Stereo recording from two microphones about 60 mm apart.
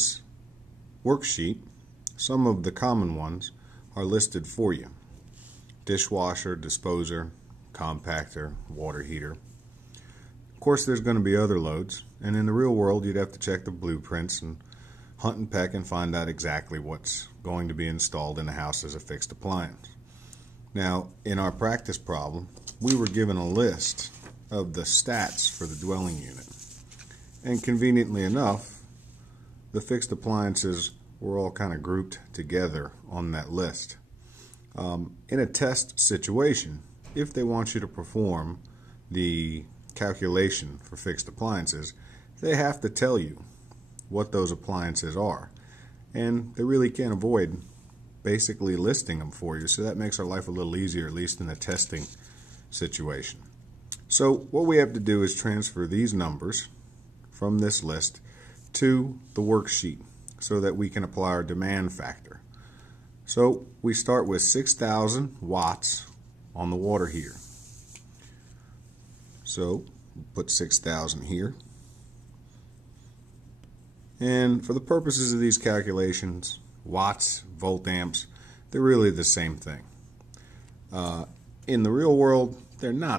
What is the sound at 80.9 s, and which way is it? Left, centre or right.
Speech, right.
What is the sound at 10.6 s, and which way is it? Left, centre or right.
Speech, right.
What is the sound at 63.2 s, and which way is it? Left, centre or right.
Speech, right.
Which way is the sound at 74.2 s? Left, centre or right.
Right.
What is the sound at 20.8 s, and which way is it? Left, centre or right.
Speech, right.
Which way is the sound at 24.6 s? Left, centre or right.
Right.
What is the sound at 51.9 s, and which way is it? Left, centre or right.
Speech, right.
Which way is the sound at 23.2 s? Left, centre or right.
Right.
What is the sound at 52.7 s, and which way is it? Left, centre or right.
Speech, right.